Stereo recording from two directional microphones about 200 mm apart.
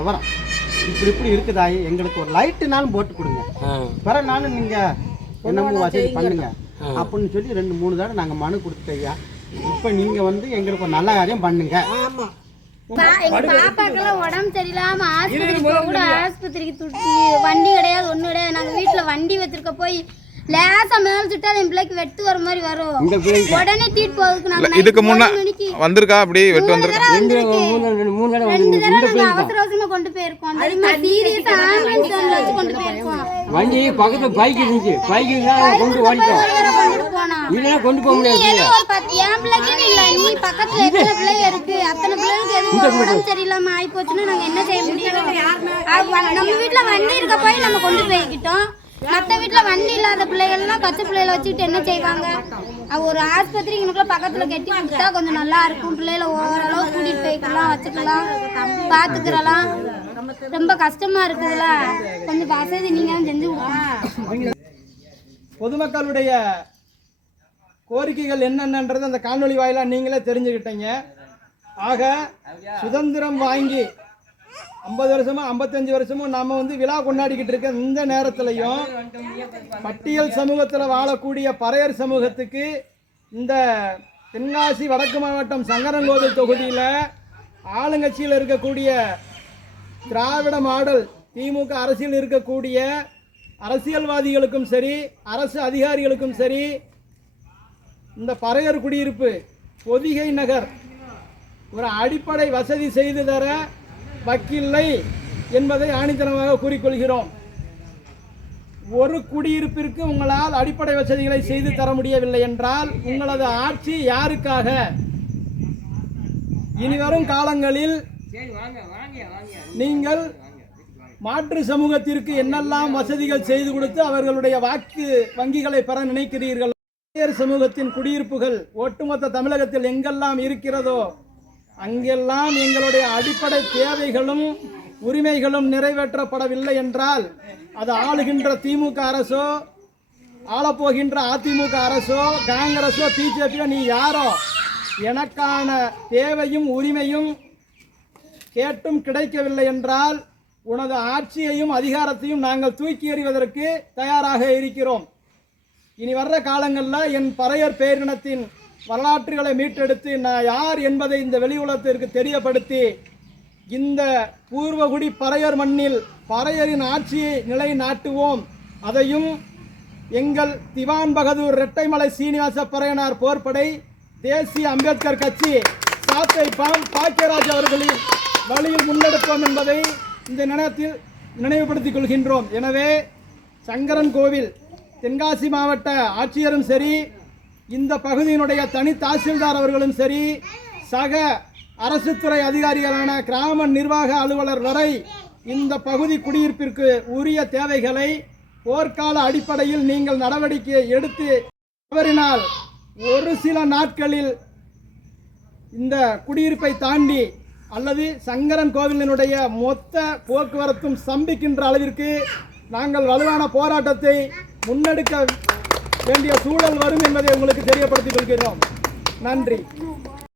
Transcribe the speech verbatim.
வரோம் இப்படி இப்படி இருக்குதா, எங்களுக்கு ஒரு லைட்டுனாலும் போட்டு கொடுங்க, வர நானும் நீங்கள் என்னமோ வசதி பண்ணுங்க அப்படின்னு சொல்லி ரெண்டு மூணு தடவை நாங்கள் மனு கொடுத்துட்டு ஐயா, இப்போ நீங்கள் வந்து எங்களுக்கு ஒரு நல்ல காரியம் பண்ணுங்க. ஆமாம், பாப்பாக்கெல்லாம் உடம்பு சரியில்லாம ஆஸ்பத்திரிக்கு கூட ஆஸ்பத்திரிக்கு துட்டி வண்டி கிடையாது, ஒன்றும் கிடையாது. நாங்கள் வீட்டில் வண்டி வச்சிருக்க போய் லேசா மேல சுட்டா என் பிள்ளைக்கு வெட்டு வர மாதிரி வரும், உடனே தீட்டு போகுதுக்கு நாங்க இதுக்கு முன்ன வந்திருக்கா அப்படி வெட்டு வந்திருக்கா மூணு தடவை அவசர அவசரமா கொண்டு போயிருக்கோம். தெரியுமா, சீரியஸா ஆம்புலன்ஸ் வச்சு கொண்டு போயிருக்கோம். வண்டி பக்கத்துல பைக் இருந்துச்சு, பைக் கொண்டு ஓடிட்டோம், இல்ல கொண்டு போக முடியாது. ஒரு பத்து என் பிள்ளைக்கு இல்ல, நீ பக்கத்துல எத்தனை பிள்ளைங்க இருக்கு, அத்தனை பிள்ளைங்களுக்கு எதுவும் உடம்பு சரியில்லாம ஆகி போச்சுன்னா நாங்க என்ன செய்ய முடியும்? நம்ம வீட்டுல வண்டி இருக்க போய் நம்ம கொண்டு போய்கிட்டோம். மற்ற வீட்டில் வண்டி இல்லாத பிள்ளைகள்லாம் பச்சை பிள்ளைகளை வச்சுக்கிட்டு என்ன செய்வாங்க? ஒரு ஆஸ்பத்திரி இவனுக்குள்ள பக்கத்தில் கட்டி கொடுத்தா கொஞ்சம் நல்லா இருக்கும், பிள்ளைகளை ஓரளவு கூட்டிகிட்டு போய்க்கலாம், வச்சுக்கலாம், பார்த்துக்கிறலாம். ரொம்ப கஷ்டமாக இருக்குதுல்ல, கொஞ்சம் வசதி நீங்கள் செஞ்சு கொடுங்க. பொதுமக்களுடைய கோரிக்கைகள் என்னென்னன்றது அந்த காணொலி வாயிலாக நீங்களே தெரிஞ்சுக்கிட்டீங்க. ஆக சுதந்திரம் வாங்கி ஐம்பது வருஷமும் ஐம்பத்தஞ்சு வருஷமும் நாம் வந்து விழா கொண்டாடிக்கிட்டு இருக்க இந்த நேரத்திலையும் பட்டியல் சமூகத்தில் வாழக்கூடிய பறையர் சமூகத்துக்கு இந்த தென்காசி வடக்கு மாவட்டம் சங்கரங்கோவில் தொகுதியில் ஆளுங்கட்சியில் இருக்கக்கூடிய திராவிட மாடல் திமுக அரசியல் இருக்கக்கூடிய அரசியல்வாதிகளுக்கும் சரி, அரசு அதிகாரிகளுக்கும் சரி, இந்த பறையர் குடியிருப்பு பொதிகை நகர் ஒரு அடிப்படை வசதி செய்து தர வக்கில்லை என்பதை ஆணித்தனமாக கூறிக்கொள்கிறோம். ஒரு குடியிருப்பிற்கு உங்களால் அடிப்படை வசதிகளை செய்து தர முடியவில்லை என்றால் உங்களது ஆட்சி யாருக்காக? இனிவரும் காலங்களில் நீங்கள் மாற்று சமூகத்திற்கு என்னெல்லாம் வசதிகள் செய்து கொடுத்து அவர்களுடைய வாக்கு வங்கிகளை பெற நினைக்கிறீர்கள்? சமூகத்தின் குடியிருப்புகள் ஒட்டுமொத்த தமிழகத்தில் எங்கெல்லாம் இருக்கிறதோ அங்கெல்லாம் எங்களுடைய அடிப்படை தேவைகளும் உரிமைகளும் நிறைவேற்றப்படவில்லை என்றால் அது ஆளுகின்ற திமுக அரசோ, ஆளப்போகின்ற அதிமுக அரசோ, காங்கிரஸோ, பிஜேபியோ, நீ யாரோ, எனக்கான தேவையும் உரிமையும் கேட்டும் கிடைக்கவில்லை என்றால் உனது ஆட்சியையும் அதிகாரத்தையும் நாங்கள் தூக்கி எறிவதற்கு தயாராக இருக்கிறோம். இனி வர்ற காலங்களில் என் பறையர் பேரினத்தின் வரலாற்றுகளை மீட்டெடுத்து நான் யார் என்பதை இந்த வெளி உலகத்திற்கு தெரியப்படுத்தி இந்த பூர்வகுடி பறையர் மண்ணில் பறையரின் ஆட்சியை நிலைநாட்டுவோம். அதையும் எங்கள் திவான் பகதூர் இரட்டைமலை சீனிவாச பறையனார் போர்ப்படை, தேசிய அம்பேத்கர் கட்சி, சாத்தை பாம் பாக்கியராஜ் அவர்களின் வழியில் முன்னெடுப்போம் என்பதை இந்த நேரத்தில் நினைவுபடுத்திக் கொள்கின்றோம். எனவே சங்கரன் கோவில் தென்காசி மாவட்ட ஆட்சியரும் சரி, இந்த பகுதியினுடைய தனி தாசில்தார் அவர்களும் சரி, சக அரசு துறை அதிகாரிகளான கிராம நிர்வாக அலுவலர் வரை இந்த பகுதி குடியிருப்பிற்கு உரிய தேவைகளை போர்க்கால அடிப்படையில் நீங்கள் நடவடிக்கை எடுத்து தவறினால் ஒரு சில நாட்களில் இந்த குடியிருப்பை தாண்டி அல்லது சங்கரன் கோவிலினுடைய மொத்த போக்குவரத்தும் ஸ்தம்பிக்கின்ற அளவிற்கு நாங்கள் வலுவான போராட்டத்தை முன்னெடுக்க வேண்டிய சூழல் வரும் என்பதை உங்களுக்கு தெரியப்படுத்திக் கொள்கிறோம். நன்றி.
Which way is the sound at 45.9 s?
10° left (ahead or behind).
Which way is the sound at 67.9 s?
15° right (ahead or behind).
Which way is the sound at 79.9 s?
15° right (ahead or behind).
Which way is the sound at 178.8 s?
15° left (ahead or behind).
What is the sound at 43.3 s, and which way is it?
A woman's voice, 5° left (ahead or behind).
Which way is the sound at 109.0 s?
15° right (ahead or behind).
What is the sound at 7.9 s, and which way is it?
Speech, 5° right (ahead or behind).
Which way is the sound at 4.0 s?
10° right (ahead or behind).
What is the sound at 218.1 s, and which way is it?
Clapping, 15° left (ahead or behind).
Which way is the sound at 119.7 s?
15° right (ahead or behind).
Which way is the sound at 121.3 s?
15° right (ahead or behind).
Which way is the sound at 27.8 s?
15° left (ahead or behind).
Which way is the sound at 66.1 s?
15° right (ahead or behind).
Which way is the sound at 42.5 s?
15° right (ahead or behind).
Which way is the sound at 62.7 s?
50° left (ahead or behind).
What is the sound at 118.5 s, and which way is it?
Speech, 55° right (ahead or behind).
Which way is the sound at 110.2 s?
15° right (ahead or behind).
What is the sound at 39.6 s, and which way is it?
Speech, 25° left (ahead or behind).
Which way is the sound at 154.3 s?
15° right (ahead or behind).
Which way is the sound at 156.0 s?
15° right (ahead or behind).